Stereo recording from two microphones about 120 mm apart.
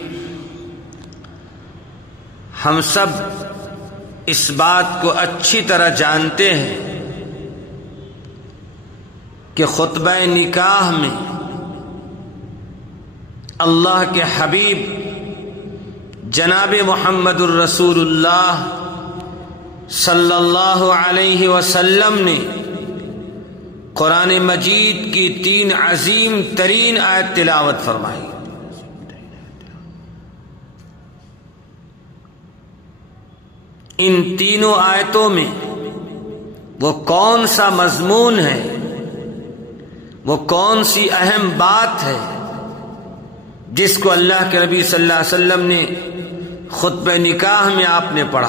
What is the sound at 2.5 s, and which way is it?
A man's voice, 15° left (ahead or behind).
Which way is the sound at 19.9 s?
30° left (ahead or behind).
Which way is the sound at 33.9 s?
20° left (ahead or behind).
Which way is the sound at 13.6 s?
20° left (ahead or behind).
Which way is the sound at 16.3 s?
25° left (ahead or behind).